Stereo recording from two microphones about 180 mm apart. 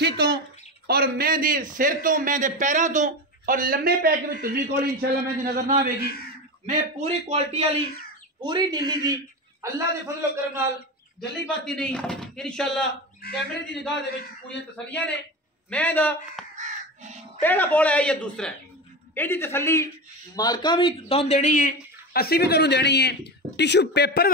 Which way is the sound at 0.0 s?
65° right (ahead or behind).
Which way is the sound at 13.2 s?
65° left (ahead or behind).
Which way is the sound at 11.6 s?
5° left (ahead or behind).